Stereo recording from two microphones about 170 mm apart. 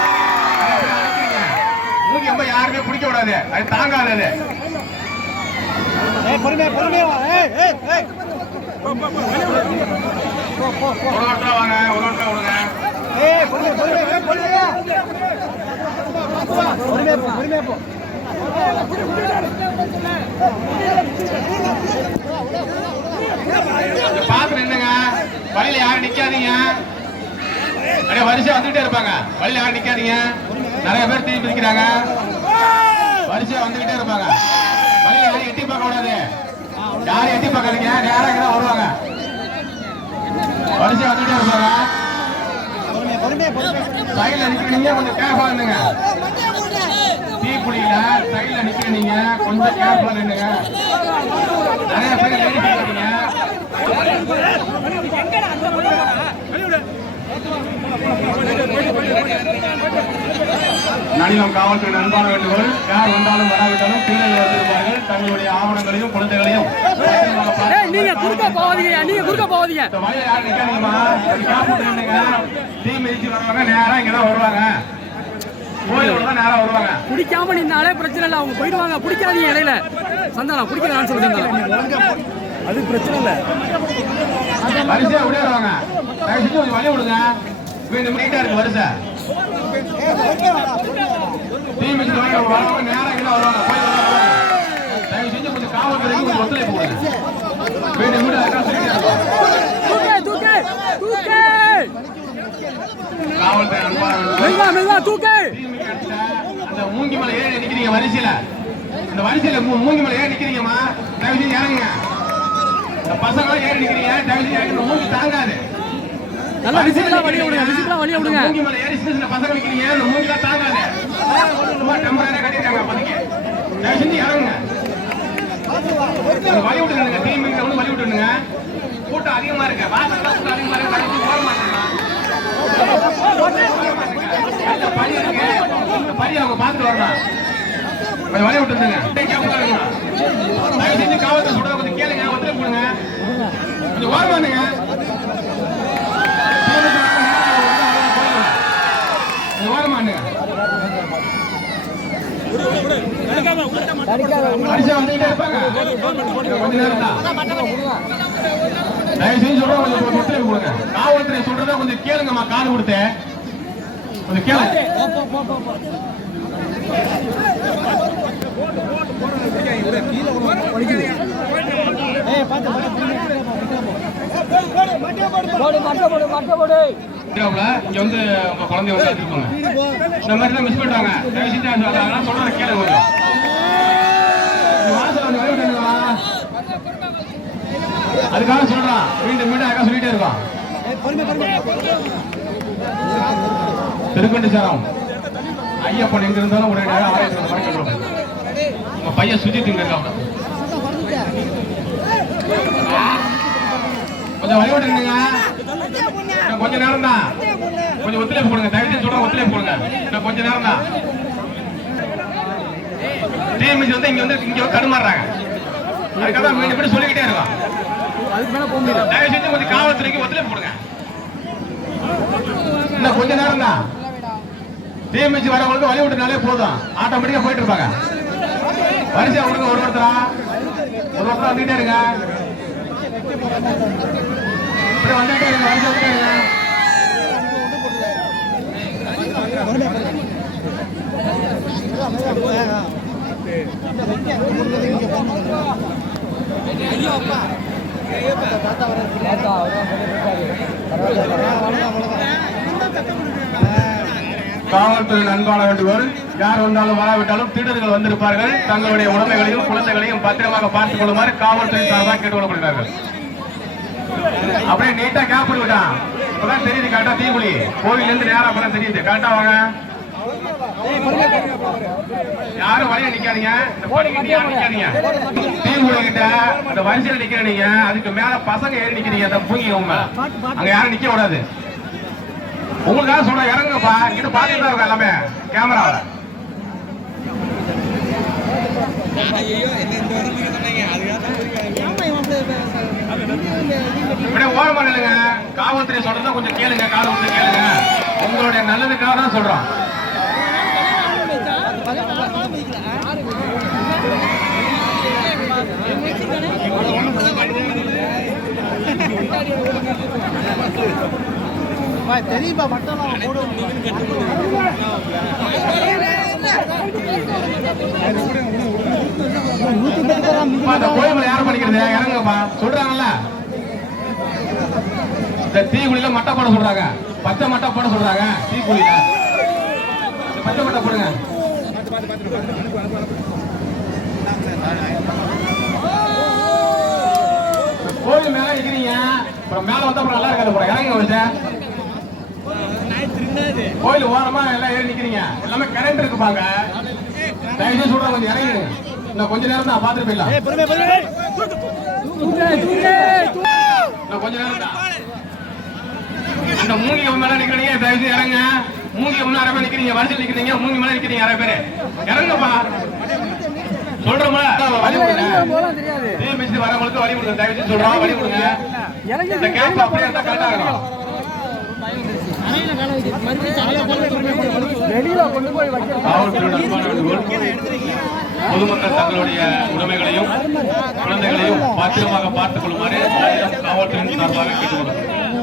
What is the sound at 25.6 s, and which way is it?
A man's voice, 5° left (ahead or behind).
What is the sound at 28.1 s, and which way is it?
A man's voice, centre (ahead or behind).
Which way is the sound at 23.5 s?
80° left.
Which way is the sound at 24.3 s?
5° left (ahead or behind).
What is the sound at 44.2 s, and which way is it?
Speech, 20° left (ahead or behind).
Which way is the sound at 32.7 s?
50° left (ahead or behind).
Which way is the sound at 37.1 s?
Centre (ahead or behind).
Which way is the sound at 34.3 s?
45° left (ahead or behind).